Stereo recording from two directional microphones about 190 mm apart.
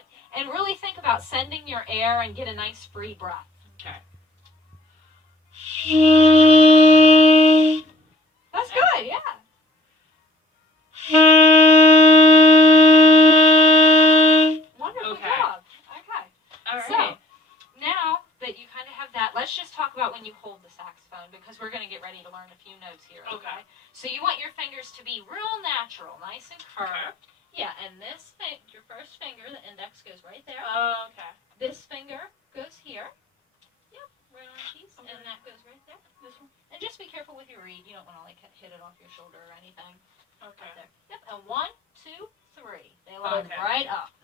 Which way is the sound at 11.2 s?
35° left (ahead or behind).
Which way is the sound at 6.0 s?
35° left (ahead or behind).